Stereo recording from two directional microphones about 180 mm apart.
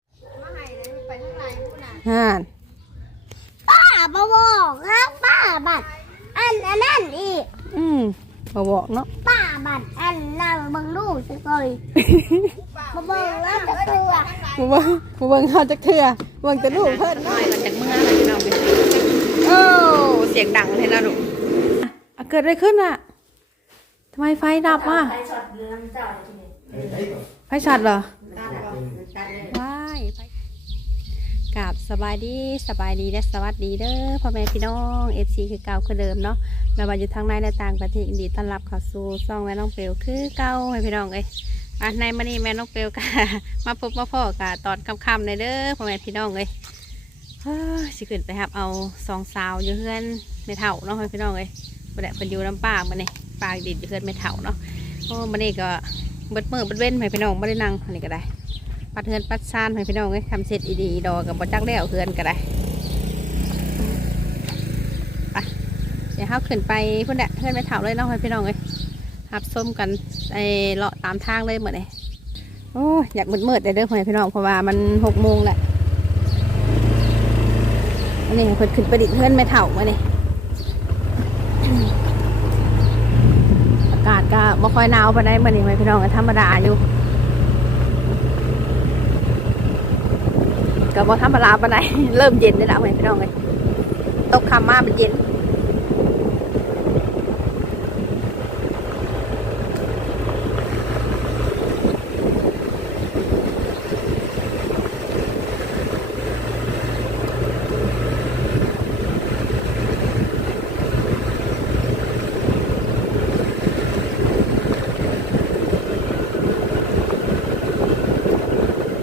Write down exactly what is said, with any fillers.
มาให้เลยไปทางไหนพูดน่ะฮ่าป้าบ่บอกครับป้าบัดอันอันนั่นอีกอืมบ่บอกเนาะป้าบัดอันนั่งเบิ่งดูสิก่อยบ่เบิ่งแล้วจะเถื่อบ่เบิ่งบ่เบิ่งเฮาจะเถื่อเบิ่งแต่ลูกเพิ่นเนาะมาจากเมืองอะไรพี่น้องโอ้เสียงดังเลยนะลูกเกิดอะไรขึ้นอ่ะทำไมไฟดับอ่ะไฟช็อตเรือมันจ่อทีนี้ไฟช็อตเหรอว้ายกราบสบายดีสบายดีและสวัสดีเด้อพ่อแม่พี่น้องเอฟซีคือเก่าคือเดิมเนาะเราอยู่ทางในและต่างประเทศยินดีต้อนรับเข้าสู่ช่องแม่น้องเปลวคือเก่าให้พี่น้องเอ้ยอ่ะในมื้อนี้แม่น้องเปลวกะมาพบมาพ่อกะตอนค่ำๆในเด้อพ่อแม่พี่น้องเอ้ยเฮ้ยสิขึ้นไปครับเอาสองสาวอยู่เพื่อนไม่เท่าเนาะพี่น้องเอ้ยบ่ได้เพิ่นอยู่ลำปางมื้อนี้ปางดิดอยู่เพื่อนไม่เท่าเนาะโอ้มื้อนี้ก็เบิดมื้อเบิดเว้นให้พี่น้องบ่ได้นั่งอันนี้ก็ได้ปัดเฮือนปัดซานให้พี่น้องเอ้ยทำเสร็จอีดีดอกกับบ่จักแล้วเฮือนก็ได้ไปเดี๋ยวเฮาขึ้นไปพุ่นแหละเฮือนไม่เท่าเลยเนาะพี่น้องเอ้ยหับส้มกันไอ้เลาะตามทางเลยมื้อนี้โอ้อยากมืดๆได้เด้อพี่น้องเพราะว่ามันหกโมงแหละอันนี้เพิ่นขึ้นไปดิเฮือนไม่เท่ามื้อนี้อากาศก็บ่ค่อยหนาวปานใดมื้อนี้พี่น้องก็ธรรมดาอยู่ก็บ่ธรรมดาปานใดเริ่มเย็นได้แล้วพี่น้องเอ้ยตกค่ำมาเป็นเย็น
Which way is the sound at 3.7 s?
30° left (ahead or behind).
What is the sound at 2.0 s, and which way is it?
Speech, 15° right (ahead or behind).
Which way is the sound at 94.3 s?
15° right (ahead or behind).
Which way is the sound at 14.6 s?
15° right (ahead or behind).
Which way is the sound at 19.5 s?
10° left (ahead or behind).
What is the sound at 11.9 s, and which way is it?
Speech, 10° right (ahead or behind).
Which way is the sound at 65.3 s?
5° right (ahead or behind).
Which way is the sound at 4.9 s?
10° left (ahead or behind).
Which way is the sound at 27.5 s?
5° right (ahead or behind).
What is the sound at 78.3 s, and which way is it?
Speech, 15° right (ahead or behind).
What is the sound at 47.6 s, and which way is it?
Speech, centre (ahead or behind).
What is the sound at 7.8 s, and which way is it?
Speech, 5° right (ahead or behind).